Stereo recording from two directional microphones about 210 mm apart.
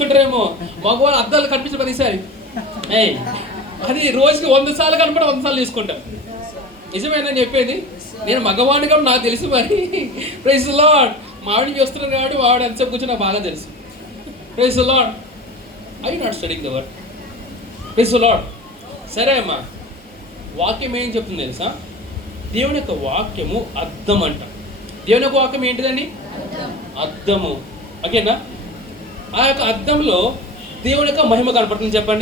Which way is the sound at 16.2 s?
30° right (ahead or behind).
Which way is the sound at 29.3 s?
30° right (ahead or behind).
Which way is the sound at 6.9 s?
30° right (ahead or behind).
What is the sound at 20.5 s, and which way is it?
A man's voice, 30° right (ahead or behind).